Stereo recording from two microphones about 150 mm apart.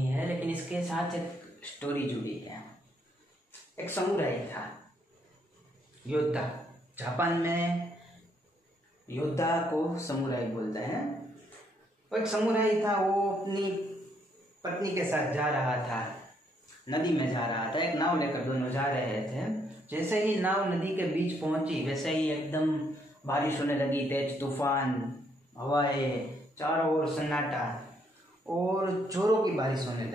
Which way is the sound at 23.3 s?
15° left (ahead or behind).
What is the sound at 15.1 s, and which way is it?
A woman's voice, 10° right (ahead or behind).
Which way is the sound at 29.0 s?
25° right (ahead or behind).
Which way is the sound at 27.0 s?
5° left (ahead or behind).